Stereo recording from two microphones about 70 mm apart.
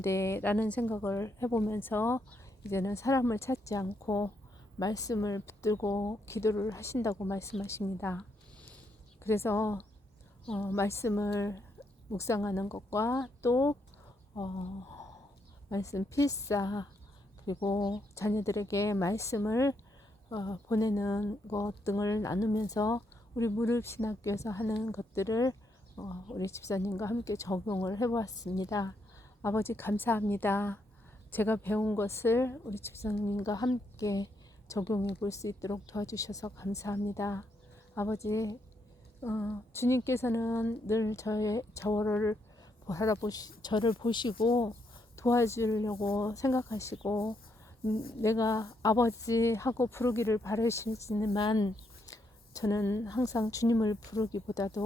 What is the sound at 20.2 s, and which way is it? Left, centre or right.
A woman's voice, left.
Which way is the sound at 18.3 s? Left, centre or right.
Left.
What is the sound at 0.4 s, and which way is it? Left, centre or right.
A woman's voice, left.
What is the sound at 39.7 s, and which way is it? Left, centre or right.
Speech, left.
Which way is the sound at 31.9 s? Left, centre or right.
Left.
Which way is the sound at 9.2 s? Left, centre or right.
Left.